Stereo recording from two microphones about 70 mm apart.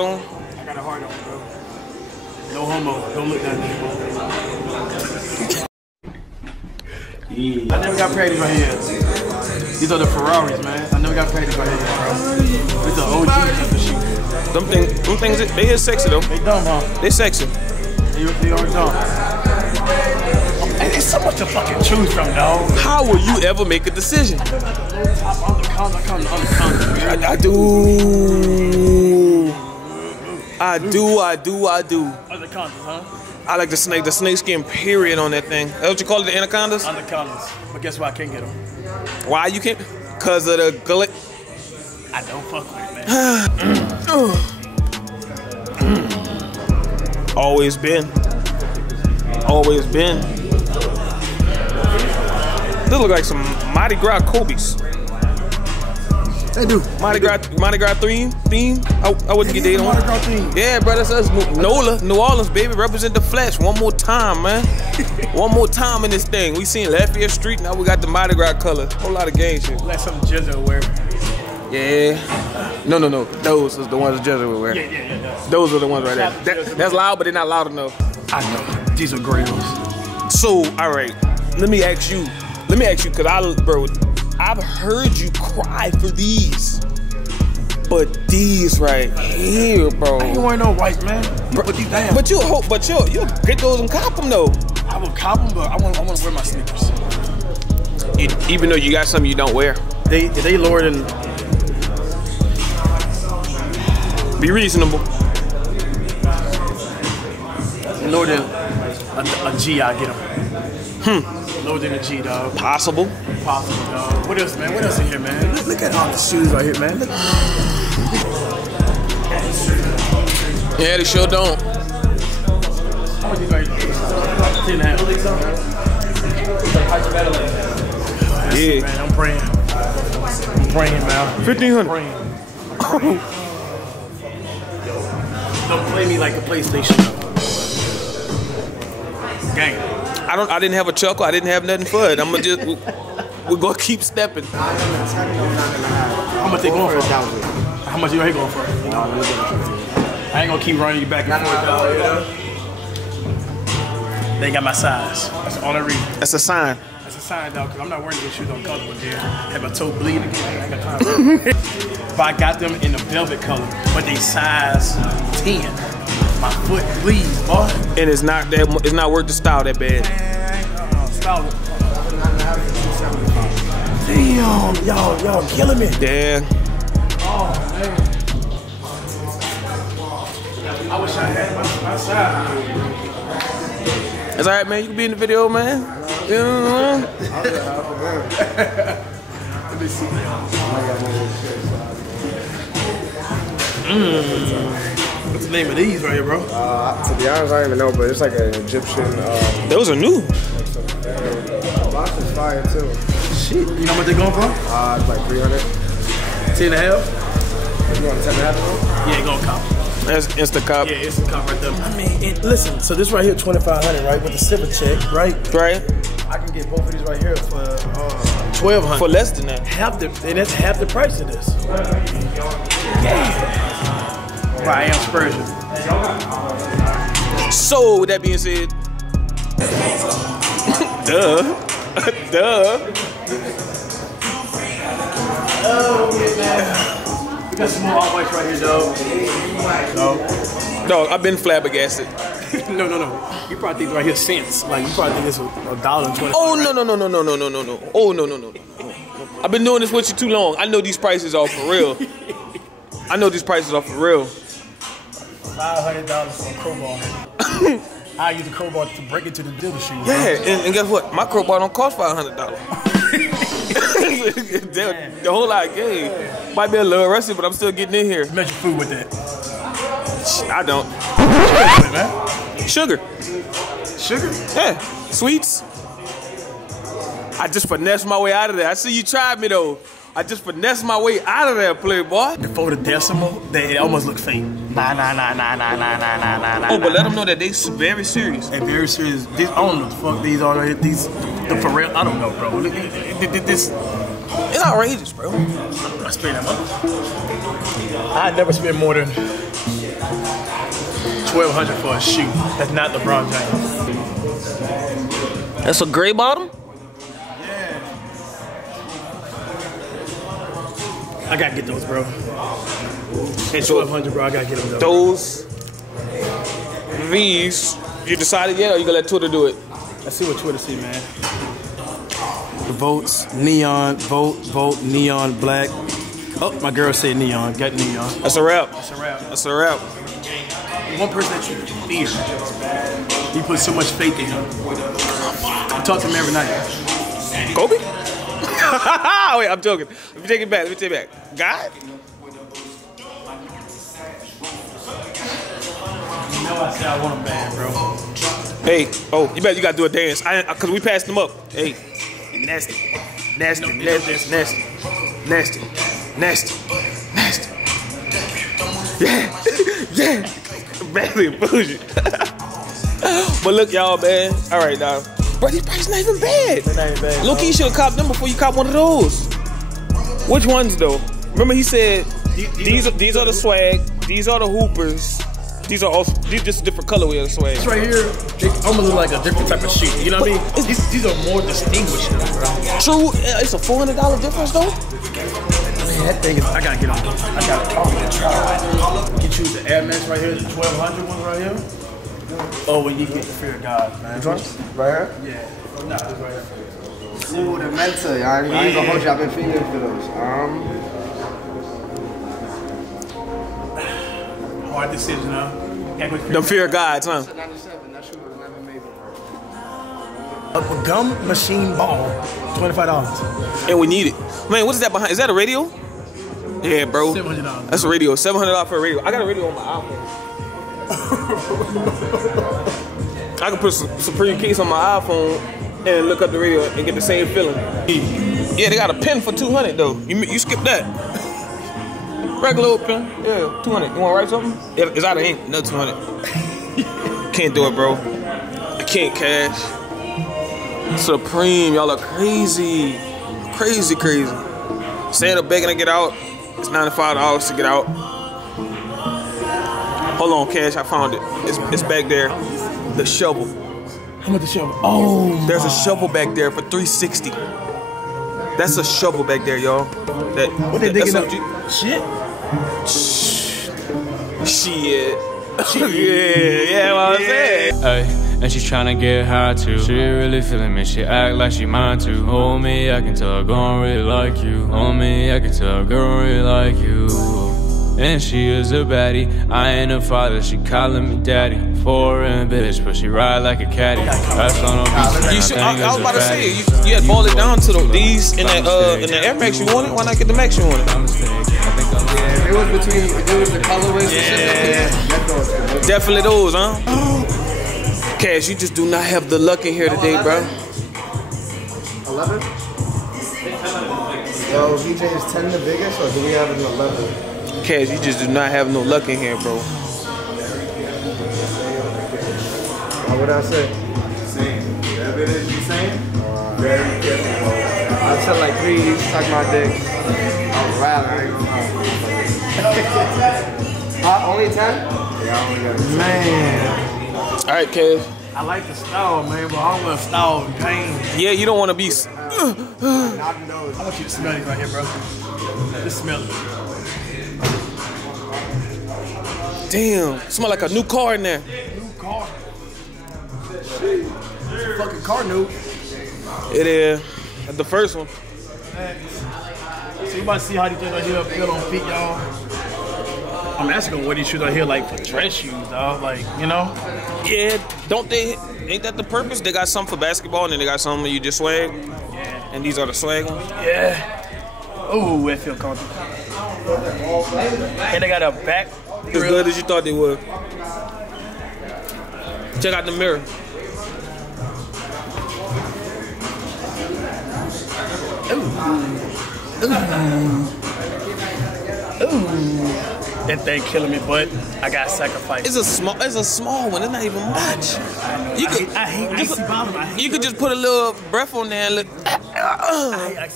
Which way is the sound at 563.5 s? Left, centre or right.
Right.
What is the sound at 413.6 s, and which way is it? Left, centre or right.
A man's voice, centre.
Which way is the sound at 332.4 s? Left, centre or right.
Centre.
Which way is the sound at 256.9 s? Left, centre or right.
Centre.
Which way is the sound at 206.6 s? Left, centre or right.
Centre.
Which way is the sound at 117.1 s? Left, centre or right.
Centre.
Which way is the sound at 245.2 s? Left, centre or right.
Left.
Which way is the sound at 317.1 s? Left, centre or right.
Centre.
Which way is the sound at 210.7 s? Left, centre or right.
Centre.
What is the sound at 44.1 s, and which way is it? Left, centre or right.
Speech, left.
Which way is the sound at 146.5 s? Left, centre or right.
Centre.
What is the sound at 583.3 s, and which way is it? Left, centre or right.
Speech, centre.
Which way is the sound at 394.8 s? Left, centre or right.
Centre.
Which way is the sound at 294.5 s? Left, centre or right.
Centre.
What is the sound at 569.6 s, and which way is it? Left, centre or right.
A man's voice, centre.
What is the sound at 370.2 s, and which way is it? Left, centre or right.
Speech, centre.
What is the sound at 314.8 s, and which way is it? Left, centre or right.
Speech, centre.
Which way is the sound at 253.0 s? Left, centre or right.
Centre.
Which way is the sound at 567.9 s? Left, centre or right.
Right.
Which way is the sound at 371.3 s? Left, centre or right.
Right.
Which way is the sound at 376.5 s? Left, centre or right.
Centre.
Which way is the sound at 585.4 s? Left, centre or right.
Centre.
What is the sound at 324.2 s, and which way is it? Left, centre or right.
Speech, right.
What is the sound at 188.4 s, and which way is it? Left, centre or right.
Speech, centre.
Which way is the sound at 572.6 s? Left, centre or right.
Centre.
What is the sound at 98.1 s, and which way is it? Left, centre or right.
Speech, centre.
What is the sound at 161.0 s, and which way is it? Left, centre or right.
Speech, centre.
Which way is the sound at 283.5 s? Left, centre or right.
Centre.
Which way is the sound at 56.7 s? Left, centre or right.
Centre.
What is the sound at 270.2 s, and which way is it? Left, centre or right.
Speech, centre.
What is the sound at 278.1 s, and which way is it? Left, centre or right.
A man's voice, left.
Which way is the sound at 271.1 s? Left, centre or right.
Centre.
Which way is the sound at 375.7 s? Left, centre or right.
Right.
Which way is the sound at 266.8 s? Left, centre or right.
Left.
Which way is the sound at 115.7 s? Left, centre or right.
Right.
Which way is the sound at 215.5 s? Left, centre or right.
Centre.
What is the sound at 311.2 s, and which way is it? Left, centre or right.
A man's voice, right.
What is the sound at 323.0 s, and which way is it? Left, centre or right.
Speech, left.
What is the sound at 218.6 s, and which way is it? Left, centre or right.
Speech, centre.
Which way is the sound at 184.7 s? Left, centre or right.
Left.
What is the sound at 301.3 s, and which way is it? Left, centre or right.
Speech, centre.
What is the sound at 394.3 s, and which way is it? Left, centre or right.
A man's voice, centre.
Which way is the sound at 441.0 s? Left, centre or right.
Centre.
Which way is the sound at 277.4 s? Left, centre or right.
Left.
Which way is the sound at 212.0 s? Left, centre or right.
Left.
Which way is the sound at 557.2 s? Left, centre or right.
Right.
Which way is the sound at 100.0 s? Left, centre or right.
Right.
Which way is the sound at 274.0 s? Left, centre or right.
Centre.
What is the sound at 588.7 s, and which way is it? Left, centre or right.
Speech, right.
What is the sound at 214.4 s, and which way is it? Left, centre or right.
Speech, left.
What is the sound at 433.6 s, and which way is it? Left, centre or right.
Speech, right.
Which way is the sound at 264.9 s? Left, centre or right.
Centre.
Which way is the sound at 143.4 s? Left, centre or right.
Centre.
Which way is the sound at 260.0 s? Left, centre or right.
Centre.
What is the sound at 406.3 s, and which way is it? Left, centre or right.
A man's voice, centre.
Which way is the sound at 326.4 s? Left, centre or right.
Left.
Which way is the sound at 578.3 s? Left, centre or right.
Centre.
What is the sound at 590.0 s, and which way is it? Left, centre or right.
A man's voice, centre.